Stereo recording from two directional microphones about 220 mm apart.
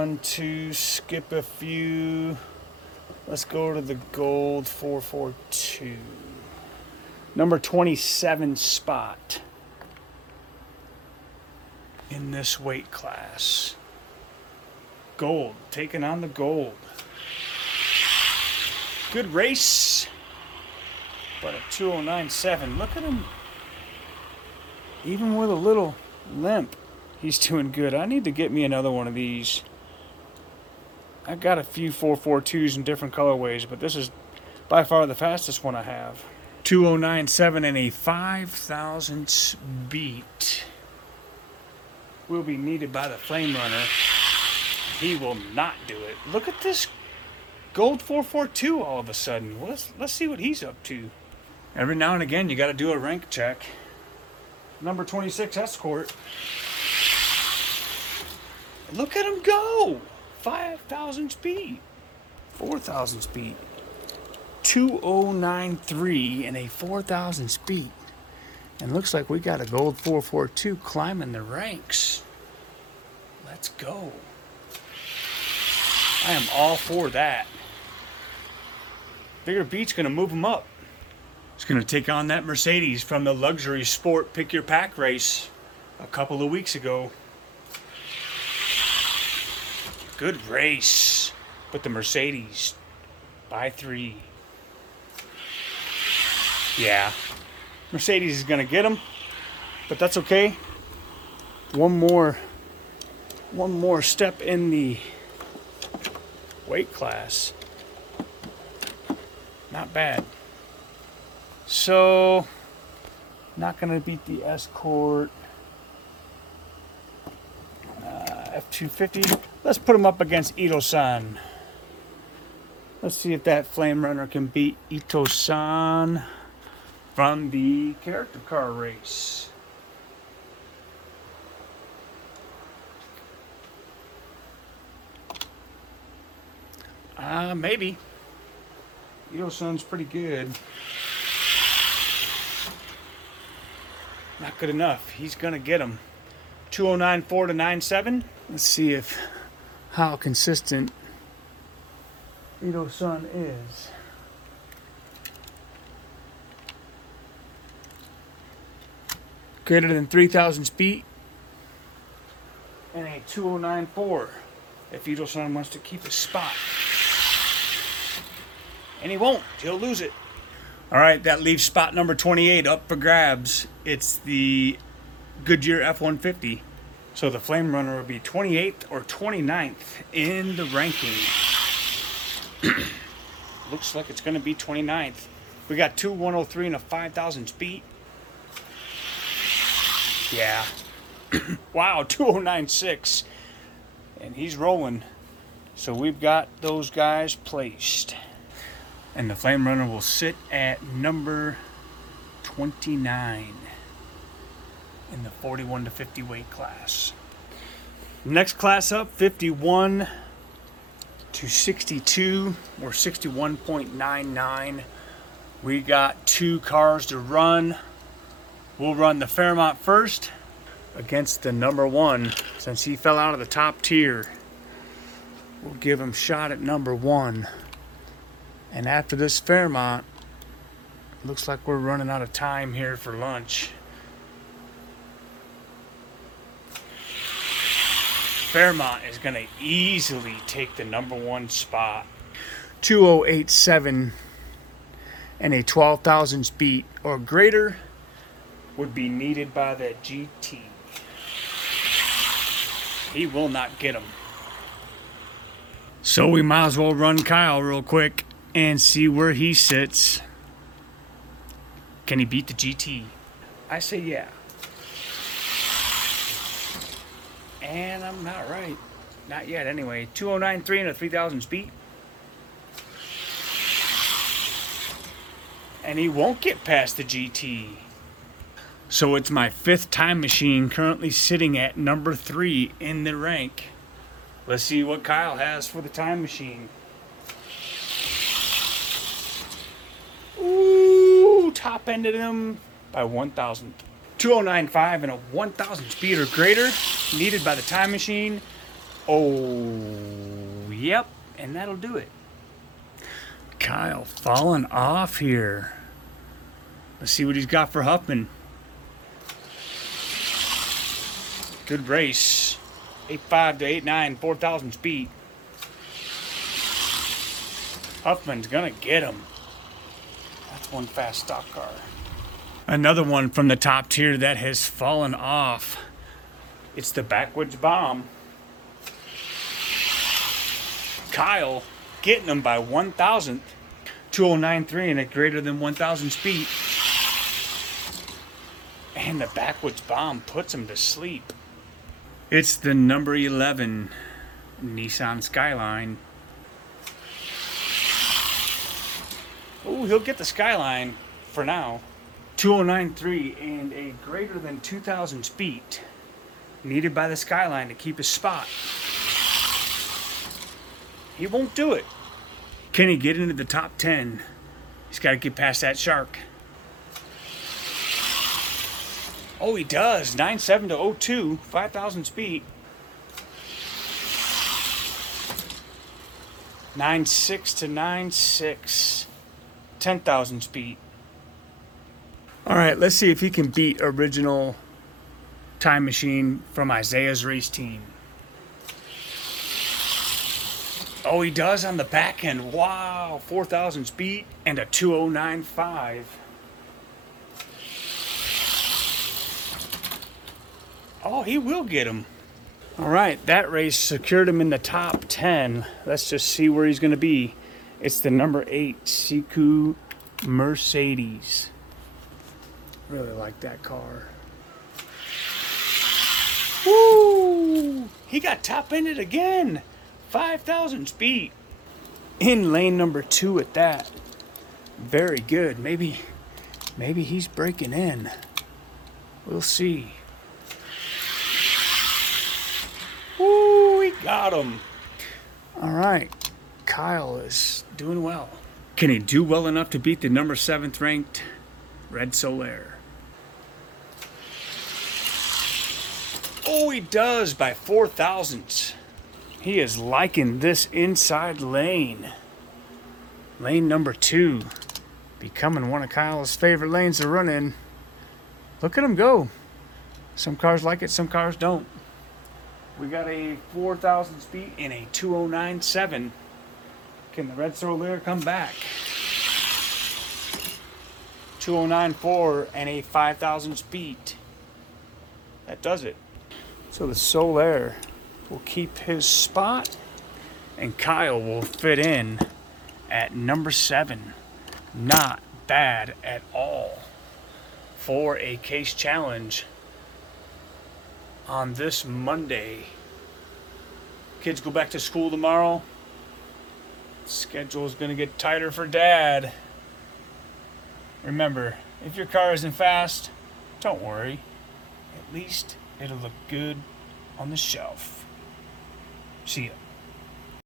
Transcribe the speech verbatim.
Want to skip a few. Let's go to the gold four four two. Number twenty-seven spot in this weight class. Gold, taking on the gold. Good race, but a two oh nine seven. Look at him. Even with a little limp, he's doing good. I need to get me another one of these. I've got a few four forty-twos in different colorways, but this is by far the fastest one I have. two oh nine seven and a five thousandths beat will be needed by the Flame Runner. He will not do it. Look at this gold four forty-two all of a sudden. Well, let's, let's see what he's up to. Every now and again, you got to do a rank check. Number twenty-six Escort. Look at him go. five thousand speed. four thousand speed. two oh nine three and a four thousand speed. And looks like we got a gold four forty-two climbing the ranks. Let's go. I am all for that. Bigger beat's going to move him up. It's going to take on that Mercedes from the Luxury Sport Pick Your Pack race a couple of weeks ago. Good race, but the Mercedes by three. Yeah, Mercedes is going to get him, but that's okay. One more, one more step in the weight class. Not bad. So, not going to beat the Escort. Uh, F two fifty. Let's put him up against Ito-san. Let's see if that Flame Runner can beat Ito-san from the character car race. Uh, maybe. Ito-san's pretty good. Not good enough. He's going to get him. two oh nine four to nine seven. Let's see if how consistent Ito-san is. Greater than three thousand speed. And a two oh nine four if Ito-san wants to keep his spot. And he won't. He'll lose it. All right, that leaves spot number twenty-eight up for grabs. It's the Goodyear F one fifty. So the Flame Runner will be twenty-eighth or twenty-ninth in the ranking. Looks like it's going to be twenty-ninth. We got two one oh three and a five thousand speed. Yeah. Wow, two oh nine six. And he's rolling. So we've got those guys placed. And the Flame Runner will sit at number twenty-nine in the forty-one to fifty weight class. Next class up, fifty-one to sixty-two or sixty-one point nine nine. We got two cars to run. We'll run the Fairmont first against the number one. Since he fell out of the top tier, we'll give him a shot at number one. And after this Fairmont, looks like we're running out of time here for lunch. Fairmont is going to easily take the number one spot. two oh eight seven and a twelve thousand speed or greater would be needed by that G T. He will not get him. So we might as well run Kyle real quick and see where he sits. Can he beat the G T? I say yeah. And I'm not right. Not yet anyway. two oh nine three and a three thousand speed. And he won't get past the G T. So it's my fifth time machine, currently sitting at number three in the rank. Let's see what Kyle has for the time machine. Ooh, top ended him by one thousand. two oh nine point five and a one thousand speed or greater needed by the time machine. Oh, yep, and that'll do it. Kyle falling off here. Let's see what he's got for Huffman. Good race. eight five to eight nine, four thousand speed. Huffman's gonna get him. That's one fast stock car. Another one from the top tier that has fallen off. It's the Backwoods Bomb. Kyle getting them by one thousandth. two oh nine point three and a greater than one thousand speed. And the Backwoods Bomb puts him to sleep. It's the number eleven Nissan Skyline. Oh, he'll get the Skyline for now. two oh nine point three and a greater than two thousand speed needed by the Skyline to keep his spot. He won't do it. Can he get into the top ten? He's got to get past that Shark. Oh, he does. nine seven to oh two, five thousand speed. nine six to nine six, ten thousand speed. All right, let's see if he can beat original time machine from Isaiah's race team. Oh, he does on the back end. Wow, four thousand speed and a two oh nine point five. Oh, he will get him. All right, that race secured him in the top ten. Let's just see where he's going to be. It's the number eight Siku Mercedes. Really like that car. Woo! He got top-ended again. five thousand speed. In lane number two at that. Very good. Maybe, maybe he's breaking in. We'll see. Woo, we got him. All right. Kyle is doing well. Can he do well enough to beat the number seventh ranked Red Solaire? Oh, he does by four thousandths. He is liking this inside lane. Lane number two. Becoming one of Kyle's favorite lanes to run in. Look at him go. Some cars like it, some cars don't. We got a four thousand speed and a two oh nine point seven. Can the Red Solaire come back? two oh nine point four and a five thousand speed. That does it. So the Solaire will keep his spot, and Kyle will fit in at number seven. Not bad at all for a case challenge on this Monday. Kids go back to school tomorrow. Schedule is going to get tighter for Dad. Remember, if your car isn't fast, don't worry. At least it'll look good on the shelf. See ya.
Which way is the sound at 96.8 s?
5° left (ahead or behind).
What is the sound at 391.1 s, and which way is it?
Speech, centre (ahead or behind).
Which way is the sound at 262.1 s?
5° left (ahead or behind).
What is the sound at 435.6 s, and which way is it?
Speech, 15° left (ahead or behind).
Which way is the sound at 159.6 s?
20° left (ahead or behind).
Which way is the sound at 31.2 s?
5° left (ahead or behind).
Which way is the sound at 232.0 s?
10° left (ahead or behind).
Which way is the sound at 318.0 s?
Centre (ahead or behind).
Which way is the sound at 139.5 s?
5° left (ahead or behind).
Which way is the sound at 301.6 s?
5° left (ahead or behind).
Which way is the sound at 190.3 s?
5° left (ahead or behind).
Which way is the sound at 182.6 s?
5° left (ahead or behind).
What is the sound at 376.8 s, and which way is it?
Speech, 5° left (ahead or behind).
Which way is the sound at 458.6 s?
15° left (ahead or behind).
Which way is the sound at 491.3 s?
Centre (ahead or behind).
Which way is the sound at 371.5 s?
5° left (ahead or behind).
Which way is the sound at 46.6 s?
5° left (ahead or behind).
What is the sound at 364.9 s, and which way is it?
Speech, centre (ahead or behind).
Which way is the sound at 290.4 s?
15° right (ahead or behind).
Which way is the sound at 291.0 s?
5° left (ahead or behind).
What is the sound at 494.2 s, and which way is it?
Speech, centre (ahead or behind).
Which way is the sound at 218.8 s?
Centre (ahead or behind).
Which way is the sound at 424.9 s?
15° left (ahead or behind).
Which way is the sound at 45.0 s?
5° left (ahead or behind).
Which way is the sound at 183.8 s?
5° left (ahead or behind).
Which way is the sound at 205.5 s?
5° left (ahead or behind).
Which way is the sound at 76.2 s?
Centre (ahead or behind).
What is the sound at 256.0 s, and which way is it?
Speech, 5° left (ahead or behind).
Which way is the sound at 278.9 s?
5° left (ahead or behind).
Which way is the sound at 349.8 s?
Centre (ahead or behind).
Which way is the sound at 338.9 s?
5° left (ahead or behind).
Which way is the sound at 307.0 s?
5° right (ahead or behind).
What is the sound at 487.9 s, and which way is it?
Speech, 5° left (ahead or behind).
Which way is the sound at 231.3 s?
20° left (ahead or behind).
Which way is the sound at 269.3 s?
5° left (ahead or behind).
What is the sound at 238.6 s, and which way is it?
Speech, centre (ahead or behind).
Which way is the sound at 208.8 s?
5° left (ahead or behind).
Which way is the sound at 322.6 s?
5° left (ahead or behind).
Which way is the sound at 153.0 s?
20° right (ahead or behind).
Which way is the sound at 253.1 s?
Centre (ahead or behind).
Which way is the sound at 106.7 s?
5° left (ahead or behind).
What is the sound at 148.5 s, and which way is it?
Speech, 15° left (ahead or behind).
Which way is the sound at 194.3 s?
Centre (ahead or behind).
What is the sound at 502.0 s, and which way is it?
Speech, centre (ahead or behind).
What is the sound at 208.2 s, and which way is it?
Speech, 5° left (ahead or behind).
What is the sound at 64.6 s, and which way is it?
Speech, 35° left (ahead or behind).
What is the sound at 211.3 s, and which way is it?
Speech, 10° left (ahead or behind).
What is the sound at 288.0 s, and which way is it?
Sanding, 5° left (ahead or behind).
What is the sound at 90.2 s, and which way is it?
Speech, centre (ahead or behind).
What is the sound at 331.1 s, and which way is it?
Speech, centre (ahead or behind).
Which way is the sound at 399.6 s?
10° left (ahead or behind).